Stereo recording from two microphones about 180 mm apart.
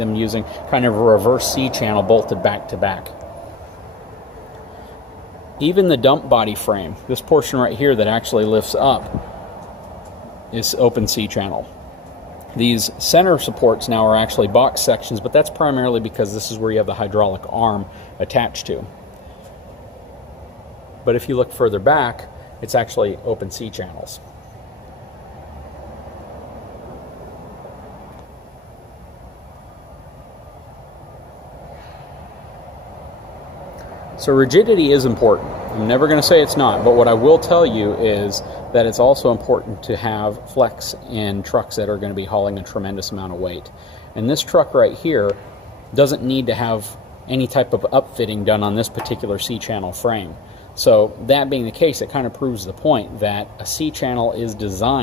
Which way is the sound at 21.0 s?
35° left (ahead or behind).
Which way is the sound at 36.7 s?
30° left (ahead or behind).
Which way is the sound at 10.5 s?
40° left (ahead or behind).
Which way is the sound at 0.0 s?
25° left (ahead or behind).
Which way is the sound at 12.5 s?
40° left (ahead or behind).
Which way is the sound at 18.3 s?
45° left (ahead or behind).